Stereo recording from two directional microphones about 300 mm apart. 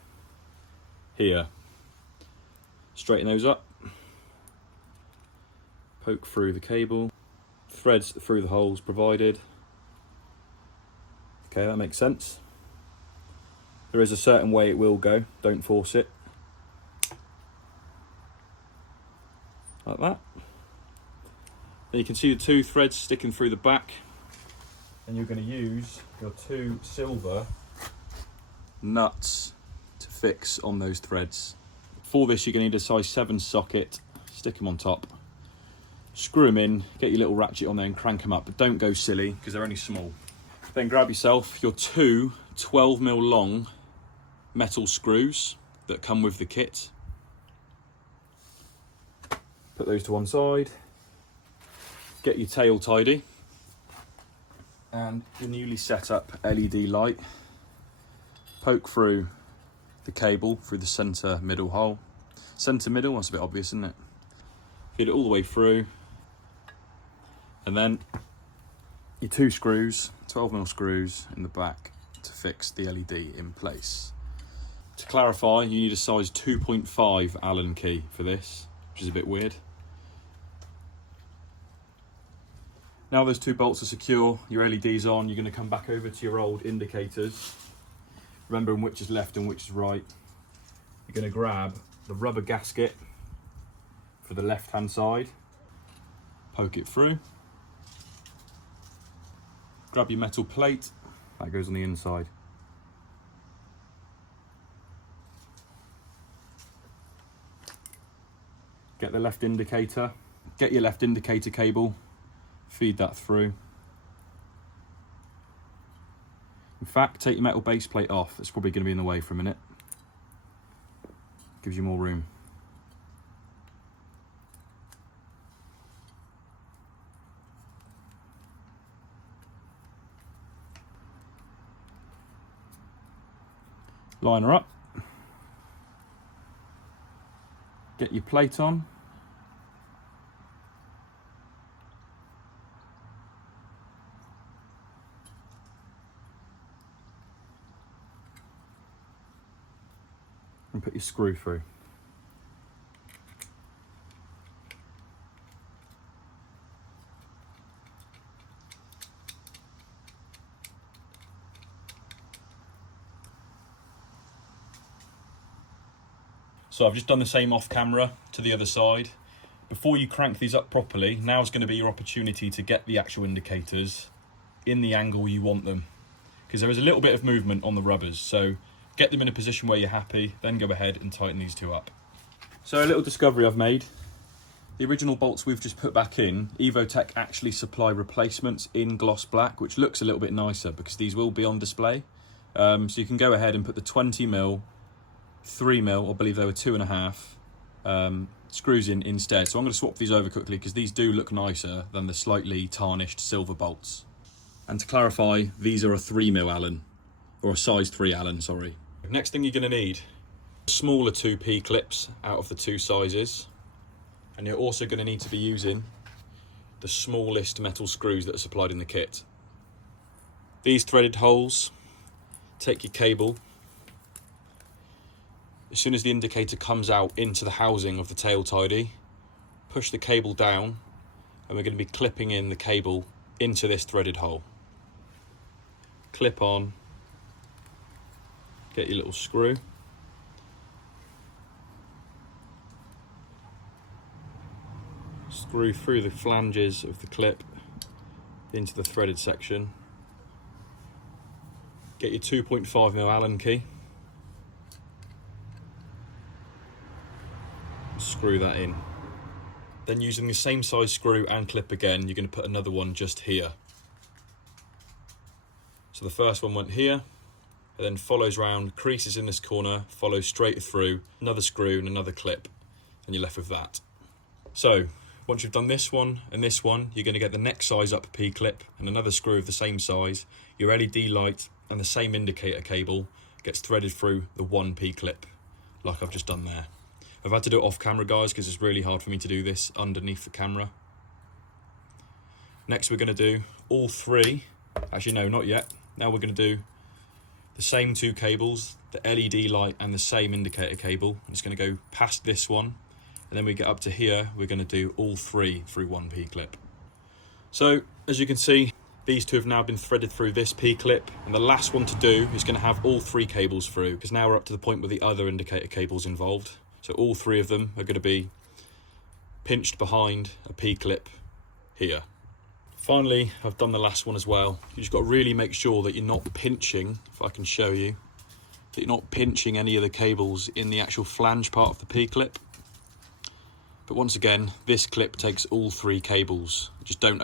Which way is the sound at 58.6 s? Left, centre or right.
Centre.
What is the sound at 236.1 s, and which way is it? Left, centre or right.
Speech, left.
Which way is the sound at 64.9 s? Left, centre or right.
Left.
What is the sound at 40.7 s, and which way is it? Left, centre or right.
Speech, centre.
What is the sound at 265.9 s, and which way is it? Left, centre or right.
Speech, left.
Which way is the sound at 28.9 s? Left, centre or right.
Centre.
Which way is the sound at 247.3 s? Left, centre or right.
Left.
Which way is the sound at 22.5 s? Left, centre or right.
Left.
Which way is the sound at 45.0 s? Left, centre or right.
Centre.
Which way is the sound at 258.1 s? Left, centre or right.
Left.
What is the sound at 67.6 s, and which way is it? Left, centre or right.
Speech, centre.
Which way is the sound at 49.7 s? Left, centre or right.
Centre.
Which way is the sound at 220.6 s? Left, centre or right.
Left.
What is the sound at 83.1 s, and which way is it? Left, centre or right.
Speech, centre.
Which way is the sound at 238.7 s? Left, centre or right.
Left.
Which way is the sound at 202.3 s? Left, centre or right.
Centre.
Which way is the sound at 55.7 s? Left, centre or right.
Centre.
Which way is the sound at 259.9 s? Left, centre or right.
Left.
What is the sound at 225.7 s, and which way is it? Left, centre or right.
Speech, centre.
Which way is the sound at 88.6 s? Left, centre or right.
Centre.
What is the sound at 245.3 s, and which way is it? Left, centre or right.
Speech, left.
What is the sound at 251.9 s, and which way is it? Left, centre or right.
Speech, left.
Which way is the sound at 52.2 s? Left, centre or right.
Centre.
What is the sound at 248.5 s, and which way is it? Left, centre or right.
Speech, left.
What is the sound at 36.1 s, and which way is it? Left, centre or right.
Speech, centre.